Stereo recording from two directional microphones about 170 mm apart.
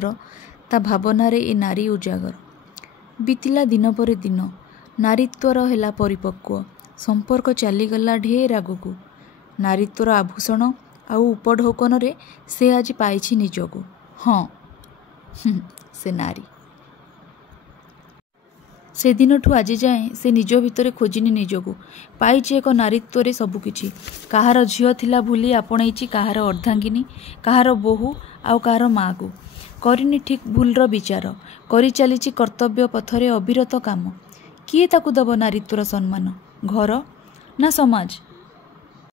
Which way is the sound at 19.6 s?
45° left (ahead or behind).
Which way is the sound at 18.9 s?
45° left (ahead or behind).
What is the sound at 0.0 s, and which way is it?
A woman's voice, 50° left (ahead or behind).